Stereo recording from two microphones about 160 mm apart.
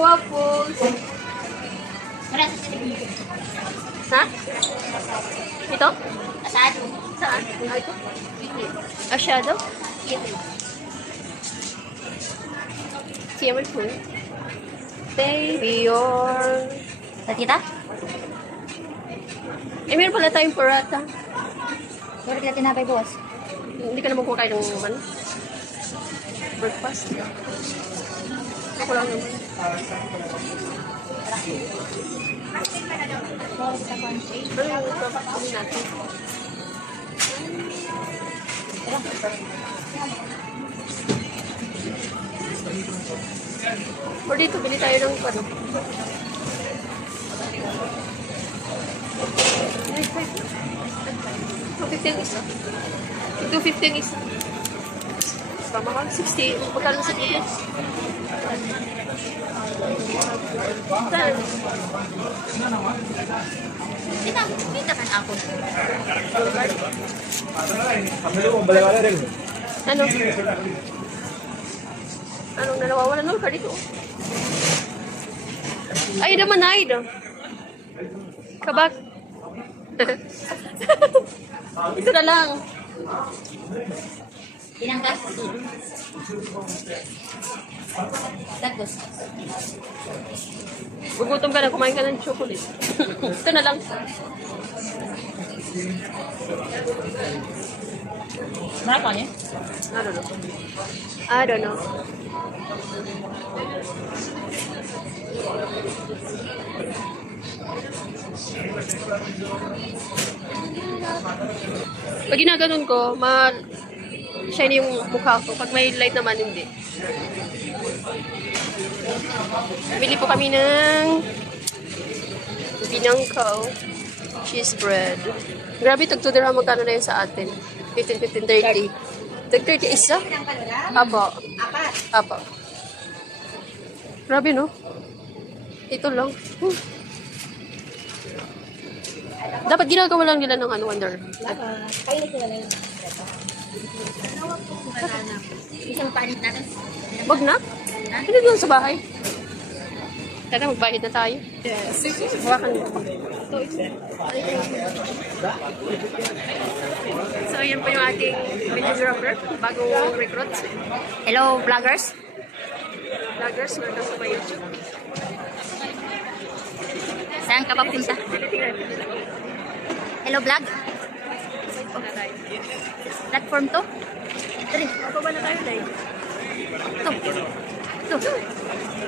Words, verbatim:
Waffles. Ha? Ito? Asado. Saan? Ah, ito? Asado? Camel food. Baby or... Sa tita? Eh, meron pala tayong parata. Pero kita tinapay buwas. Hindi ka naman kumakain ng man. Breakfast. Ako lang naman. Ano yung kapatid natin? Or dito, bili tayo ng ano. two fifty ang isa. two fifty ang isa. Mahal, sixty. Magkano sa ticket? Saan? Kita, kita kan ako. Ano? Anong nalawawala nung ka dito? Ay, naman na, ay, no? Kabak. Ito na lang. Pinangkas. Tagos. Gugutom ka na, kumain ka ng chocolate. Ito na lang. Berapa niya? I don't know. I don't know. Pag ginaganon ko, ma shiny yung mukha ko. Pag may light naman, hindi. Bili po kami ng binangkaw cheese bread. Grabe, tag two dirham magkano na yun sa atin. fifteen, fifteen, thirty. Tag thirty isa? Apo. Apo. Grabe, no? Ito lang. Hmm. Dapat ginagawa lang nila ng ano, wonder. Kainit nila na yun. Isang panit natin. Wag na? Hindi doon sa bahay. Tara, magbayad na tayo. Yes. Hawakan mo. So, yan po yung ating videographer. Bagong recruit. Hello, vloggers. Vloggers, welcome to my YouTube. Saan ka pa punta? Hello, vlog. Platform to? Tari. Apa ba na tayo, Day? Ito. Ito.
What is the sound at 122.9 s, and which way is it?
Speech, 5° left (ahead or behind).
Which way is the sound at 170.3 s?
5° left (ahead or behind).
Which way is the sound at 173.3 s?
15° left (ahead or behind).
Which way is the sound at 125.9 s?
20° left (ahead or behind).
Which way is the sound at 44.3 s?
15° left (ahead or behind).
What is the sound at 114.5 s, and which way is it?
Speech, centre (ahead or behind).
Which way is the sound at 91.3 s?
5° left (ahead or behind).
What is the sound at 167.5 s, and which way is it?
A woman's voice, 5° right (ahead or behind).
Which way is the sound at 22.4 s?
55° left (ahead or behind).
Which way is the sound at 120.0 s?
10° left (ahead or behind).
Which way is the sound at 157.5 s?
5° left (ahead or behind).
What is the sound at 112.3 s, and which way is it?
Speech, 5° left (ahead or behind).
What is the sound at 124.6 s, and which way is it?
Speech, 5° left (ahead or behind).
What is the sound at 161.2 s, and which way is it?
A woman's voice, 10° right (ahead or behind).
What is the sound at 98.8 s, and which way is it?
Speech, 35° left (ahead or behind).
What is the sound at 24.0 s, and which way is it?
A woman's voice, 15° left (ahead or behind).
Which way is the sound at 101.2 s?
5° left (ahead or behind).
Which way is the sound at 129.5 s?
20° left (ahead or behind).